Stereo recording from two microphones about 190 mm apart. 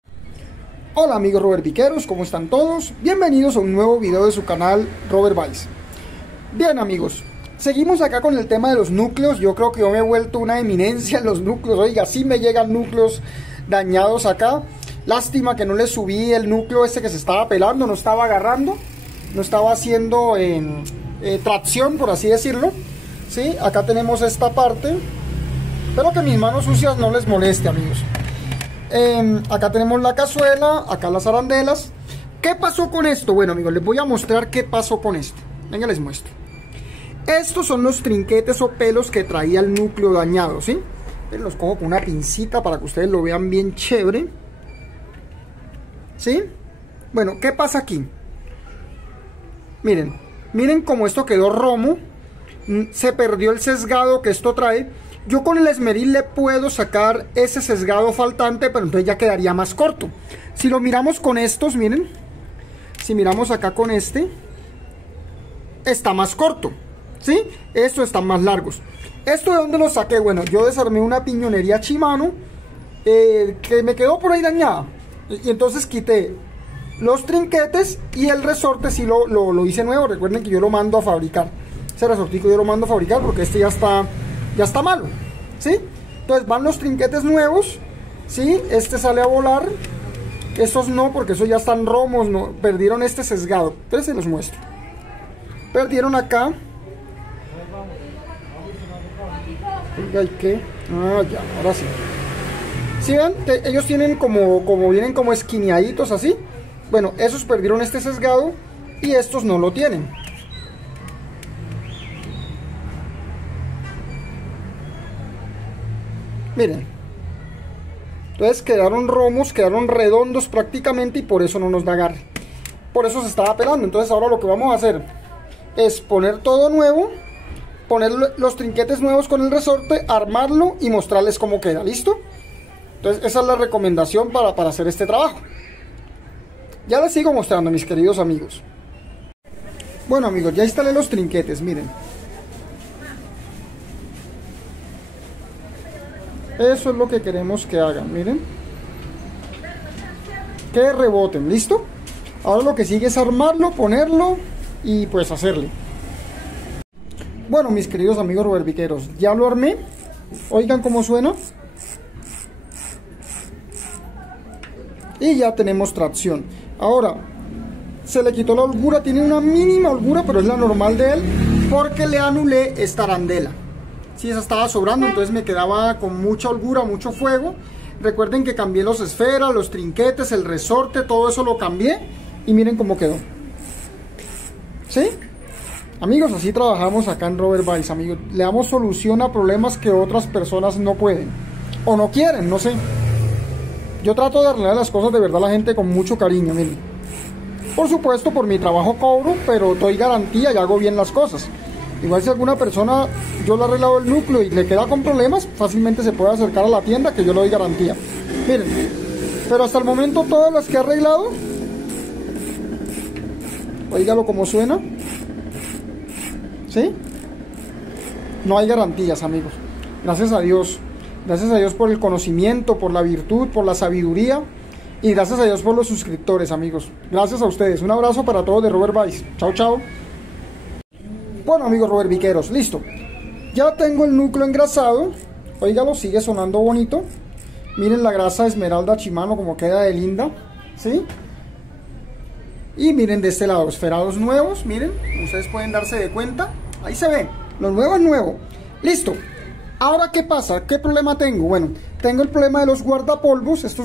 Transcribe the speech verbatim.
Hola amigos Robert Piqueros, ¿cómo están todos? Bienvenidos a un nuevo video de su canal Robert Vice. Bien amigos, seguimos acá con el tema de los núcleos. Yo creo que yo me he vuelto una eminencia en los núcleos. Oiga, sí me llegan núcleos dañados acá. Lástima que no le subí el núcleo este que se estaba pelando, no estaba agarrando, no estaba haciendo eh, eh, tracción, por así decirlo. ¿Sí? Acá tenemos esta parte, pero que mis manos sucias no les moleste, amigos. Eh, acá tenemos la cazuela, acá las arandelas. ¿Qué pasó con esto? Bueno amigos, les voy a mostrar qué pasó con esto. Venga, les muestro. Estos son los trinquetes o pelos que traía el núcleo dañado, ¿sí? Los cojo con una pincita para que ustedes lo vean bien chévere, ¿sí? Bueno, ¿qué pasa aquí? Miren, miren cómo esto quedó romo. Se perdió el sesgado que esto trae. Yo con el esmeril le puedo sacar ese sesgado faltante, pero entonces ya quedaría más corto. Si lo miramos con estos, miren, si miramos acá con este, está más corto, ¿sí? Estos están más largos. ¿Esto de dónde lo saqué? Bueno, yo desarmé una piñonería Shimano eh, que me quedó por ahí dañada. Y entonces quité los trinquetes y el resorte sí lo, lo, lo hice nuevo. Recuerden que yo lo mando a fabricar. Ese resortico yo lo mando a fabricar porque este ya está... ya está malo, ¿sí? Entonces van los trinquetes nuevos, ¿sí? Este sale a volar, estos no, porque esos ya están romos, no, perdieron este sesgado. Entonces se los muestro. Perdieron acá. Oiga, ¿y qué? Ah, ya, ahora sí. ¿Sí ven? Te, ellos tienen como, como, vienen como esquineaditos así. Bueno, esos perdieron este sesgado y estos no lo tienen. Miren, entonces quedaron romos, quedaron redondos prácticamente y por eso no nos da agarre. Por eso se estaba pelando. Entonces ahora lo que vamos a hacer es poner todo nuevo, poner los trinquetes nuevos con el resorte, armarlo y mostrarles cómo queda. ¿Listo? Entonces esa es la recomendación para, para hacer este trabajo. Ya les sigo mostrando, mis queridos amigos. Bueno amigos, ya instalé los trinquetes, miren. Eso es lo que queremos que hagan, miren. Que reboten, ¿listo? Ahora lo que sigue es armarlo, ponerlo y pues hacerle. Bueno, mis queridos amigos Robert Piqueros, ya lo armé. Oigan cómo suena. Y ya tenemos tracción. Ahora, se le quitó la holgura, tiene una mínima holgura, pero es la normal de él, porque le anulé esta arandela. Si esa estaba sobrando, entonces me quedaba con mucha holgura, mucho fuego. Recuerden que cambié los esferas, los trinquetes, el resorte, todo eso lo cambié. Y miren cómo quedó. ¿Sí? Amigos, así trabajamos acá en Robert Vice, amigos. Le damos solución a problemas que otras personas no pueden. O no quieren, no sé. Yo trato de arreglar las cosas de verdad a la gente con mucho cariño, miren. Por supuesto, por mi trabajo cobro, pero doy garantía y hago bien las cosas. Igual si alguna persona, yo le he arreglado el núcleo y le queda con problemas, fácilmente se puede acercar a la tienda que yo le doy garantía. Miren, pero hasta el momento todas las que he arreglado, oígalo como suena, ¿sí? No hay garantías, amigos. Gracias a Dios, gracias a Dios por el conocimiento, por la virtud, por la sabiduría y gracias a Dios por los suscriptores, amigos. Gracias a ustedes. Un abrazo para todos de Robert Vice. Chao, chao. Bueno amigos Robert Piqueros, listo. Ya tengo el núcleo engrasado. Óigalo, sigue sonando bonito. Miren la grasa esmeralda Shimano como queda de linda, ¿sí? Y miren de este lado, esferados nuevos, miren, ustedes pueden darse de cuenta. Ahí se ve, lo nuevo es nuevo. Listo. Ahora, ¿qué pasa? ¿Qué problema tengo? Bueno, tengo el problema de los guardapolvos. Estos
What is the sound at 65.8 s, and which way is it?
A woman's voice, 5° right (ahead or behind).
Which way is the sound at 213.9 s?
Centre (ahead or behind).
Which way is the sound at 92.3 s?
5° right (ahead or behind).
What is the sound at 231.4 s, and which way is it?
Speech, centre (ahead or behind).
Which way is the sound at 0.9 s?
5° right (ahead or behind).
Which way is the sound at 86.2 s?
5° right (ahead or behind).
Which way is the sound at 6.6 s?
5° left (ahead or behind).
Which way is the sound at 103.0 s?
Centre (ahead or behind).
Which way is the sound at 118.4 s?
Centre (ahead or behind).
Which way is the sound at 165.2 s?
Centre (ahead or behind).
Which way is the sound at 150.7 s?
10° right (ahead or behind).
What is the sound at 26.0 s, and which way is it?
Speech, centre (ahead or behind).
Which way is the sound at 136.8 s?
Centre (ahead or behind).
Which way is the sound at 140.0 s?
Centre (ahead or behind).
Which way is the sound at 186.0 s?
5° left (ahead or behind).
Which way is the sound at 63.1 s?
5° right (ahead or behind).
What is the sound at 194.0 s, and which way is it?
Speech, centre (ahead or behind).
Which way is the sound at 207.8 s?
Centre (ahead or behind).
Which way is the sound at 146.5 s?
10° right (ahead or behind).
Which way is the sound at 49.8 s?
5° right (ahead or behind).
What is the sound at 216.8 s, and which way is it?
Speech, centre (ahead or behind).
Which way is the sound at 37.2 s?
5° right (ahead or behind).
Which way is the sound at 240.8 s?
15° left (ahead or behind).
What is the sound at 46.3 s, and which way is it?
A woman's voice, 10° right (ahead or behind).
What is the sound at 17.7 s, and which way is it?
Speech, 10° left (ahead or behind).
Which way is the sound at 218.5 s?
Centre (ahead or behind).